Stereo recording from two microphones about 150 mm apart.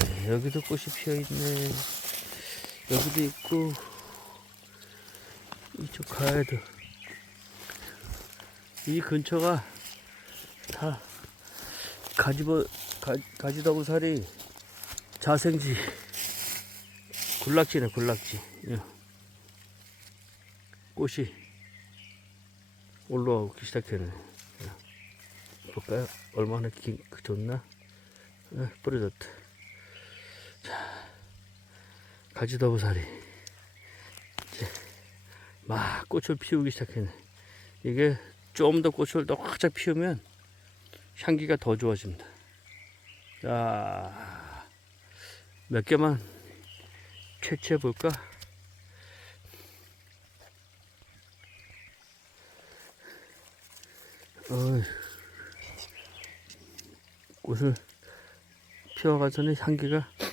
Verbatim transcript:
여기도 꽃이 피어있네. 여기도 있고 이쪽 가야도. 이 근처가 다 가지버, 가, 가지더구살이 자생지 군락지네. 군락지. 꽃이 올라오기 시작했네. 볼까요? 얼마나 긴, 좋나? 네, 뿌려졌다. 자, 가지더구살이 이제 막 꽃을 피우기 시작했네. 이게 좀 더 꽃을 더 활짝 피우면 향기가 더 좋아집니다. 자, 몇 개만 채취해 볼까? 어, 꽃을 피워가서는 향기가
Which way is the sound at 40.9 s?
5° right (ahead or behind).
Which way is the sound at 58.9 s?
20° right (ahead or behind).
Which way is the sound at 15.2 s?
15° right (ahead or behind).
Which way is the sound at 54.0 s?
20° right (ahead or behind).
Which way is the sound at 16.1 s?
65° right (ahead or behind).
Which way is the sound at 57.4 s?
20° right (ahead or behind).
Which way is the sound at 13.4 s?
25° right (ahead or behind).